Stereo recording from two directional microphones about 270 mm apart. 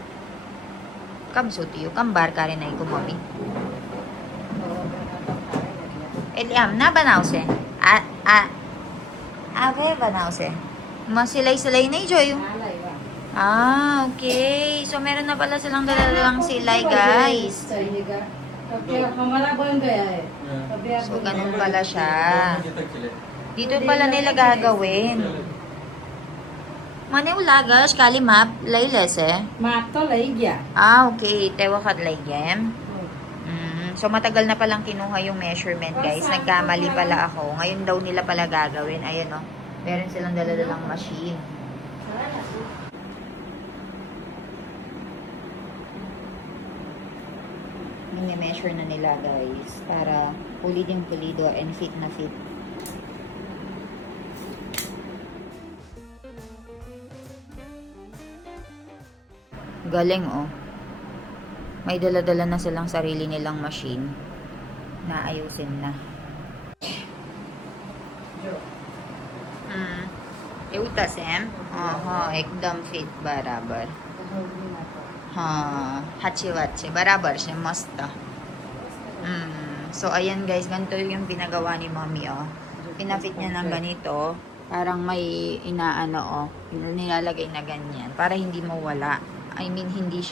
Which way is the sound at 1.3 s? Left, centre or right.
Centre.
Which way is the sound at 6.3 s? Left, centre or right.
Centre.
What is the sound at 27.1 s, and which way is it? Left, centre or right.
A woman's voice, centre.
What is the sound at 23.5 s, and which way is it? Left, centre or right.
A woman's voice, centre.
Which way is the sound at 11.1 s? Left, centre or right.
Centre.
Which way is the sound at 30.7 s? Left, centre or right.
Centre.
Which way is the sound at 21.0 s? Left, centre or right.
Centre.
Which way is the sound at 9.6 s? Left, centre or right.
Centre.